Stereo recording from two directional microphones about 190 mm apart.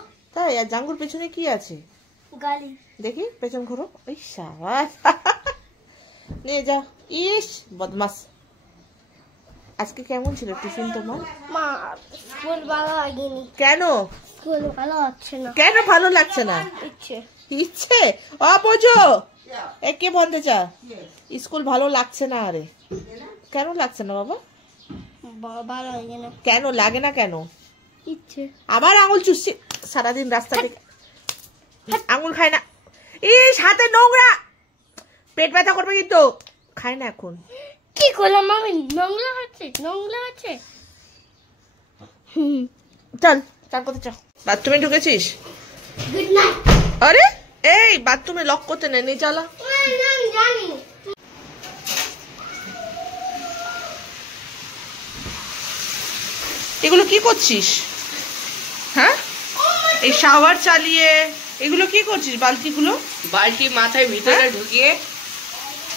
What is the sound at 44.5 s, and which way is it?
Speech, 15° right (ahead or behind).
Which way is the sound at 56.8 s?
Centre (ahead or behind).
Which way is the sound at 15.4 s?
10° left (ahead or behind).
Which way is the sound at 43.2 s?
15° left (ahead or behind).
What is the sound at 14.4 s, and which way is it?
A child's voice, 35° right (ahead or behind).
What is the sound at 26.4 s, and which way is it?
A woman's voice, 25° left (ahead or behind).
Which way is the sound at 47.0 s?
20° right (ahead or behind).